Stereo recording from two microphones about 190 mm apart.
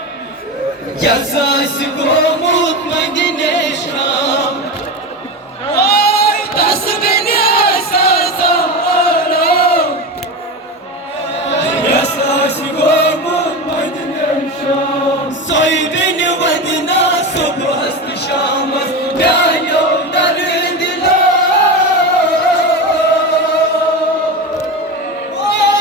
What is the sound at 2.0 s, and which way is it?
Music, 75° left (ahead or behind).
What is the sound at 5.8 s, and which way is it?
Music, 55° left (ahead or behind).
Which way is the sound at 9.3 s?
55° left (ahead or behind).